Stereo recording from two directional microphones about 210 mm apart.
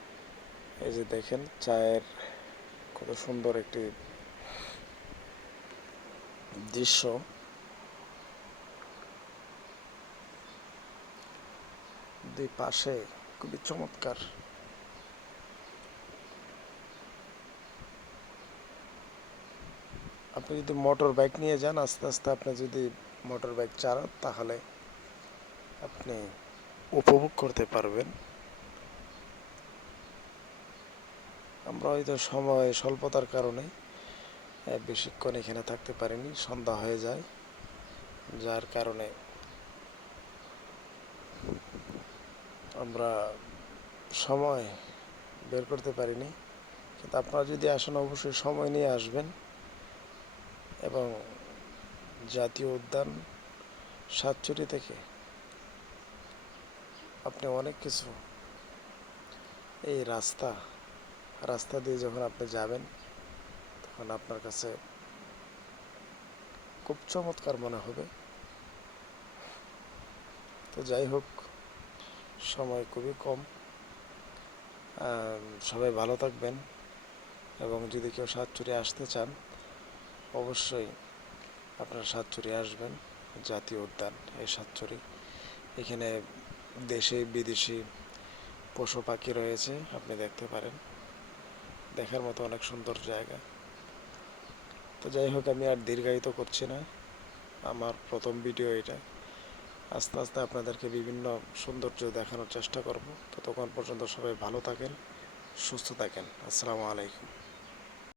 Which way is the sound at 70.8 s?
20° left (ahead or behind).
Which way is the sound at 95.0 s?
25° left (ahead or behind).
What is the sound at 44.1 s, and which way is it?
Speech, 20° left (ahead or behind).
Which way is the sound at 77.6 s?
25° left (ahead or behind).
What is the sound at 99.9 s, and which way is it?
Speech, 25° left (ahead or behind).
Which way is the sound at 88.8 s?
25° left (ahead or behind).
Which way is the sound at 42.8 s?
20° left (ahead or behind).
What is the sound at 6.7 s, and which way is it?
Speech, 20° left (ahead or behind).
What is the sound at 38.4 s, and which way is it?
Speech, 25° left (ahead or behind).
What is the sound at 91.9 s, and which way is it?
Speech, 30° left (ahead or behind).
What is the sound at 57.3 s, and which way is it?
Speech, 20° left (ahead or behind).